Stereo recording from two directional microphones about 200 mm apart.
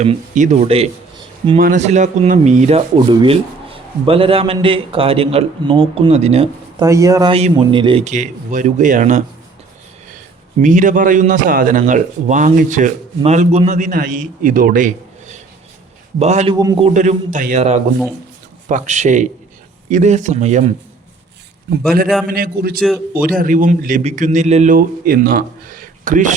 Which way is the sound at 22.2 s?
45° right (ahead or behind).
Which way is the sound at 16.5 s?
20° right (ahead or behind).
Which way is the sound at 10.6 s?
40° right (ahead or behind).